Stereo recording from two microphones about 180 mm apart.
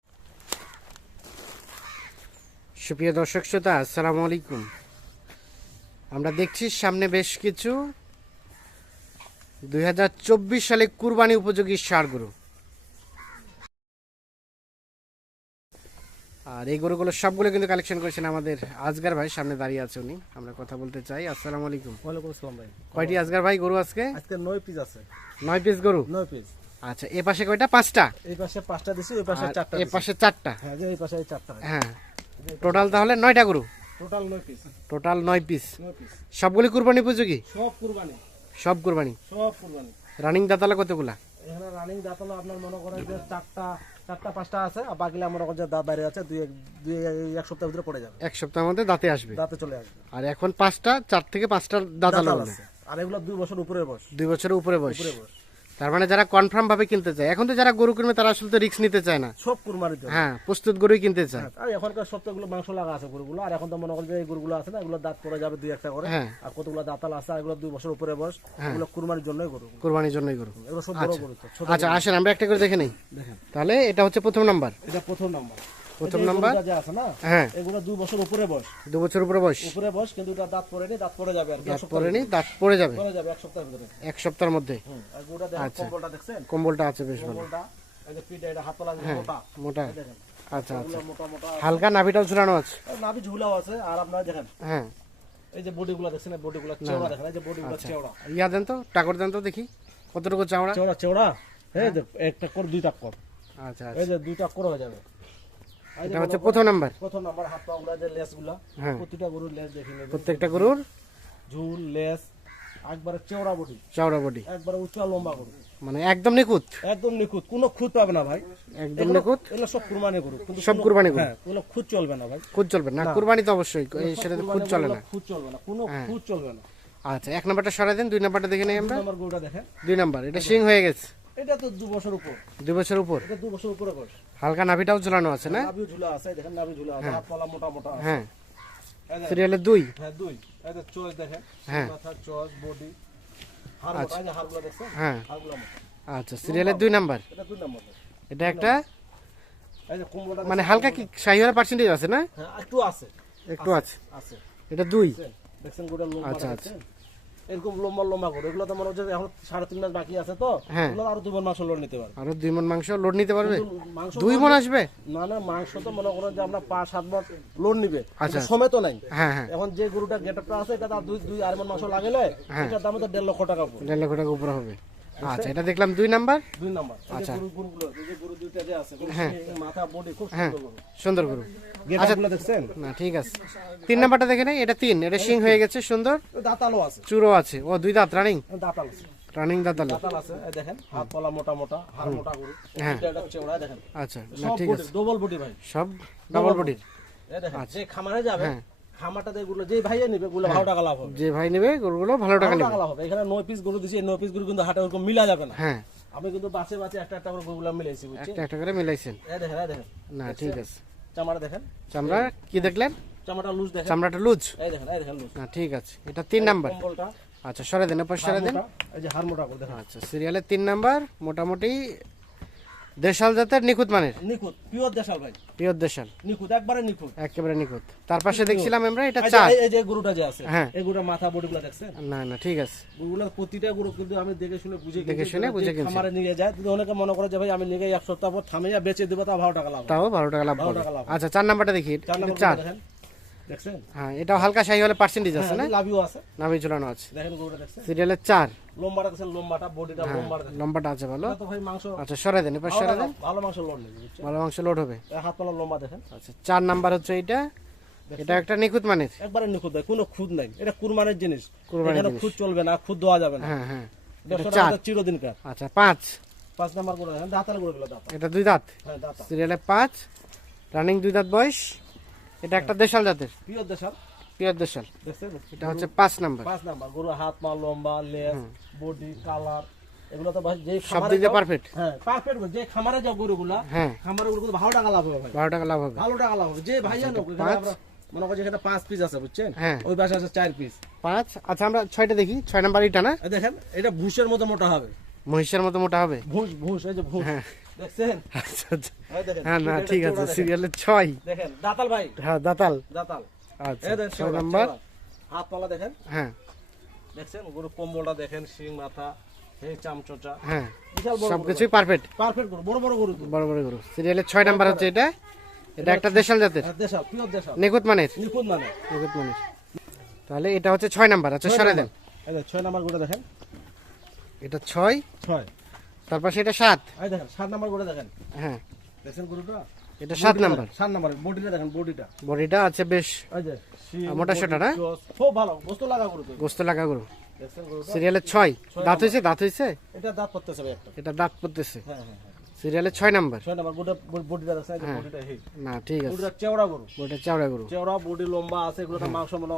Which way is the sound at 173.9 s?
5° right (ahead or behind).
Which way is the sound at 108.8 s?
10° right (ahead or behind).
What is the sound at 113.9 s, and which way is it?
Speech, centre (ahead or behind).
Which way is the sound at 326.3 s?
5° left (ahead or behind).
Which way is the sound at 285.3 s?
Centre (ahead or behind).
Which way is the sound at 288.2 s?
80° right.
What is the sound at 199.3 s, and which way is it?
A man's voice, 20° left (ahead or behind).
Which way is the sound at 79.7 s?
40° left (ahead or behind).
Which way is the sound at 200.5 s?
35° left (ahead or behind).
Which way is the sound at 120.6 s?
15° right (ahead or behind).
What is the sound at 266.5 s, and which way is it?
Speech, 35° left (ahead or behind).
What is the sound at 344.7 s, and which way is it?
Speech, 5° right (ahead or behind).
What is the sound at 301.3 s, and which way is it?
Speech, 10° left (ahead or behind).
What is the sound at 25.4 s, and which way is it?
Speech, 10° left (ahead or behind).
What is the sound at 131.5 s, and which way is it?
Speech, 55° left (ahead or behind).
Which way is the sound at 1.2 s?
20° left (ahead or behind).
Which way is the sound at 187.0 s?
Centre (ahead or behind).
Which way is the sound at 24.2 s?
20° left (ahead or behind).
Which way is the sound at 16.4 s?
Centre (ahead or behind).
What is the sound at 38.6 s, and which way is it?
Speech, centre (ahead or behind).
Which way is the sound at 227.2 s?
5° left (ahead or behind).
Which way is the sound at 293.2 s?
65° right (ahead or behind).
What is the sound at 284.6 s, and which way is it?
Speech, 70° right (ahead or behind).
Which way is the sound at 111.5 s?
35° left (ahead or behind).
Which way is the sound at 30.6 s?
35° right (ahead or behind).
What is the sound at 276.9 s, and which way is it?
Speech, 35° left (ahead or behind).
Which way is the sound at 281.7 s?
15° right (ahead or behind).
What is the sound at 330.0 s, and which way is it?
Speech, 5° right (ahead or behind).